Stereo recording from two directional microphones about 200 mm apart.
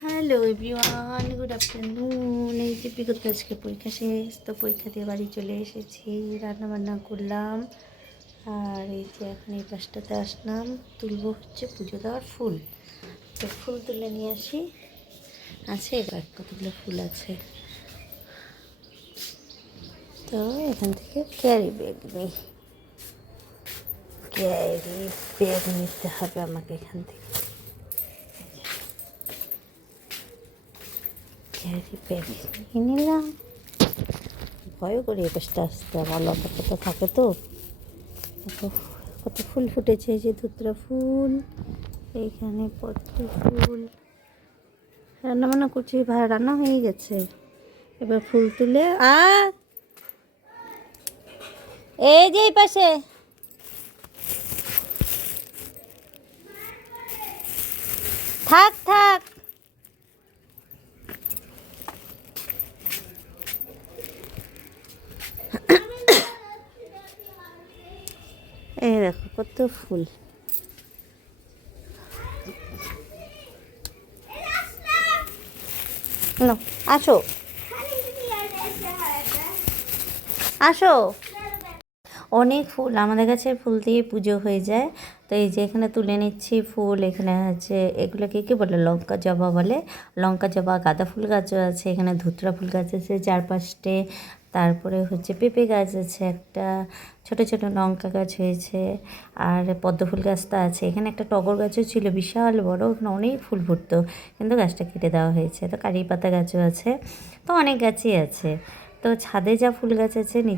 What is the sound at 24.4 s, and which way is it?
Speech, 5° left (ahead or behind).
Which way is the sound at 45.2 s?
10° right (ahead or behind).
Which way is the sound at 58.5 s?
5° right (ahead or behind).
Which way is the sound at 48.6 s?
35° right (ahead or behind).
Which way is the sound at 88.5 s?
Centre (ahead or behind).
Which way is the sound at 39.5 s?
30° left (ahead or behind).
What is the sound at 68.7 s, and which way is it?
Speech, 5° right (ahead or behind).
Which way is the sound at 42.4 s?
20° left (ahead or behind).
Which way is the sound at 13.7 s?
10° right (ahead or behind).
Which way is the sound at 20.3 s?
25° right (ahead or behind).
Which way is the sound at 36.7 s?
25° left (ahead or behind).